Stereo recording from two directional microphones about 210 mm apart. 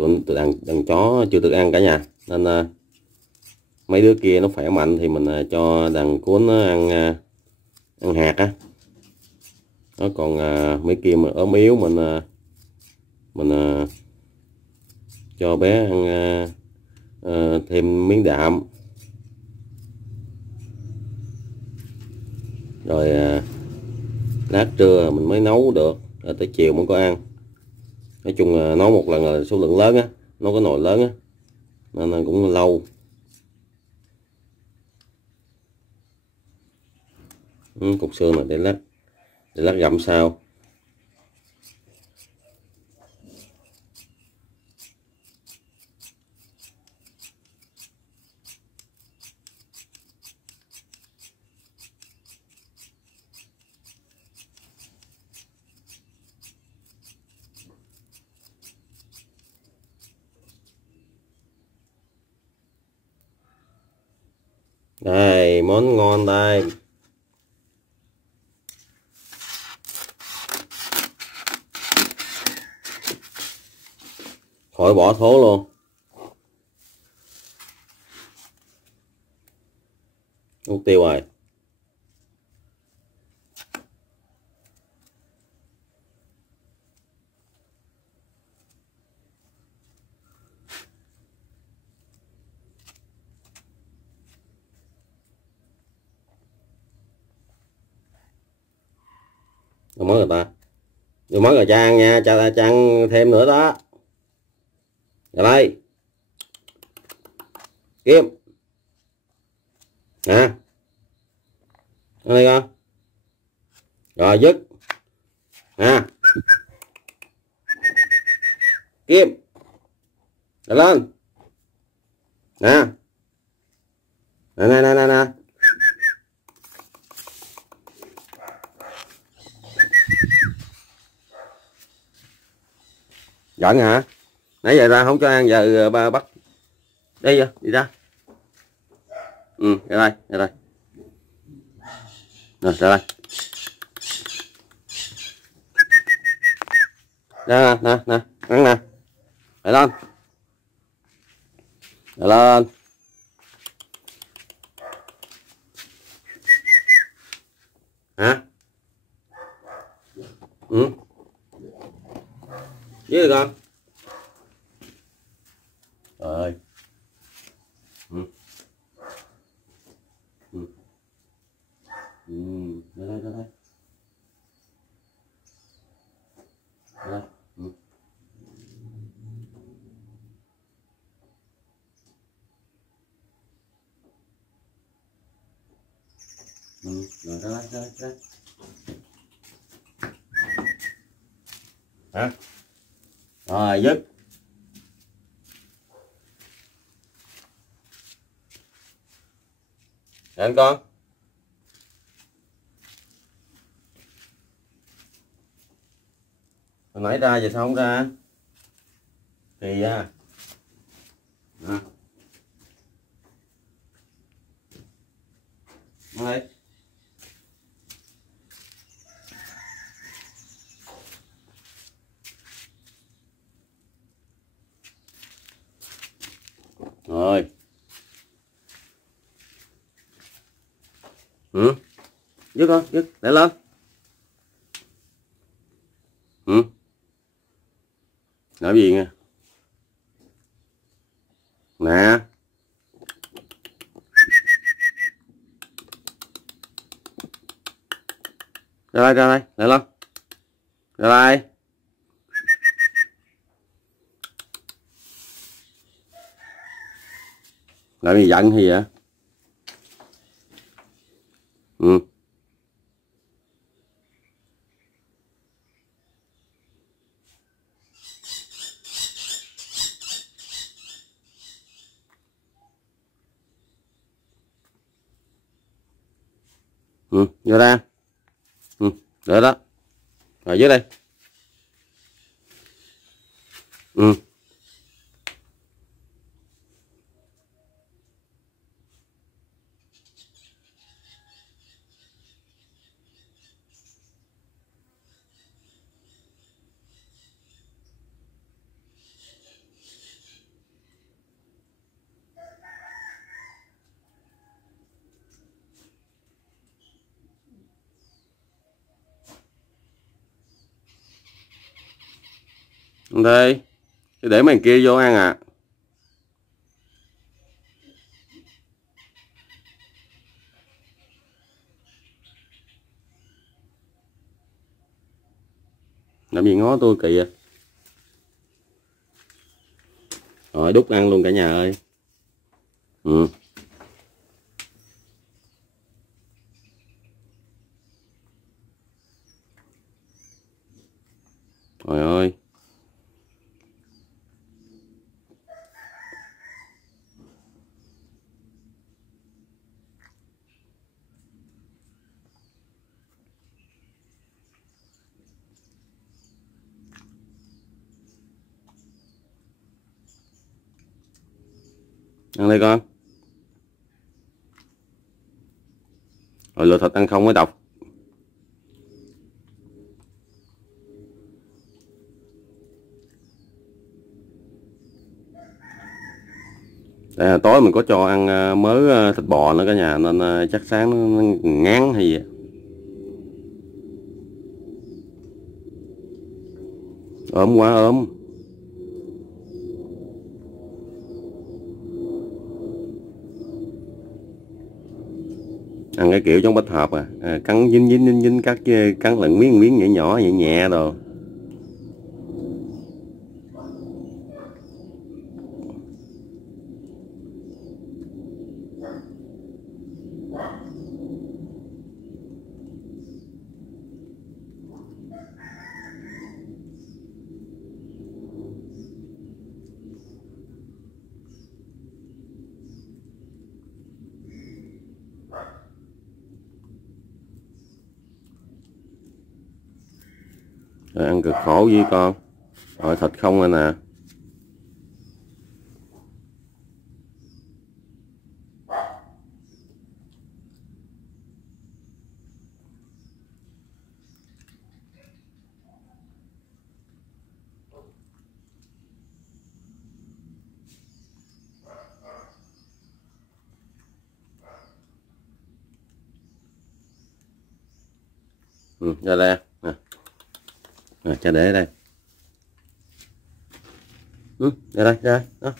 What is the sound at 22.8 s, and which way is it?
Speech, 30° right (ahead or behind).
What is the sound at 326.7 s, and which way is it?
Speech, 20° right (ahead or behind).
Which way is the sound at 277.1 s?
15° right (ahead or behind).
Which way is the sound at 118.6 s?
25° right (ahead or behind).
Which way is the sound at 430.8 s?
5° right (ahead or behind).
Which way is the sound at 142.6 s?
Centre (ahead or behind).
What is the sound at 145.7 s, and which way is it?
Whistling, centre (ahead or behind).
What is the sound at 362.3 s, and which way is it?
Speech, centre (ahead or behind).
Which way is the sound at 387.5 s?
10° right (ahead or behind).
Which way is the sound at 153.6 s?
20° right (ahead or behind).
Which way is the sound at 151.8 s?
10° right (ahead or behind).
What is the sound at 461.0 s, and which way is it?
Speech, 45° right (ahead or behind).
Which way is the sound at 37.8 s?
30° right (ahead or behind).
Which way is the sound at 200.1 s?
5° left (ahead or behind).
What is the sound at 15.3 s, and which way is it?
Speech, 25° right (ahead or behind).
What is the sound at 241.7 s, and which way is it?
Speech, 15° right (ahead or behind).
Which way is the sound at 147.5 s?
5° left (ahead or behind).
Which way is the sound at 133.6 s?
10° right (ahead or behind).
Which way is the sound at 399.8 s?
10° right (ahead or behind).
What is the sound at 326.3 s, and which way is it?
Speech, 5° right (ahead or behind).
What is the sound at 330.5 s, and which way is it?
Speech, 40° right (ahead or behind).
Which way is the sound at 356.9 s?
5° right (ahead or behind).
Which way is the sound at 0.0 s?
25° right (ahead or behind).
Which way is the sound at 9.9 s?
25° right (ahead or behind).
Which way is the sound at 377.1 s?
10° right (ahead or behind).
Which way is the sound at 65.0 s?
35° right (ahead or behind).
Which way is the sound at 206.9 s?
20° right (ahead or behind).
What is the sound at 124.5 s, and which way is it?
Speech, 15° right (ahead or behind).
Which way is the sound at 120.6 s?
20° right (ahead or behind).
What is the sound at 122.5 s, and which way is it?
Speech, 20° right (ahead or behind).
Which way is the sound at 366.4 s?
5° right (ahead or behind).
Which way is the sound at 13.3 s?
25° right (ahead or behind).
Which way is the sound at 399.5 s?
Centre (ahead or behind).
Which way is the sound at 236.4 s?
Centre (ahead or behind).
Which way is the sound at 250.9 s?
10° right (ahead or behind).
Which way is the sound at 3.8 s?
25° right (ahead or behind).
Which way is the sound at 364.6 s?
5° right (ahead or behind).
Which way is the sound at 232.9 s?
15° right (ahead or behind).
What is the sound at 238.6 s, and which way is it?
Speech, centre (ahead or behind).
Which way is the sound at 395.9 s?
10° right (ahead or behind).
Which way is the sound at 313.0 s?
Centre (ahead or behind).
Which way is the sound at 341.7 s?
5° right (ahead or behind).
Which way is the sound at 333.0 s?
25° right (ahead or behind).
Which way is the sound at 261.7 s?
Centre (ahead or behind).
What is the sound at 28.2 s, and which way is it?
Speech, 30° right (ahead or behind).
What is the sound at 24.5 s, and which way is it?
Speech, 30° right (ahead or behind).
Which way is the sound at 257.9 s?
15° right (ahead or behind).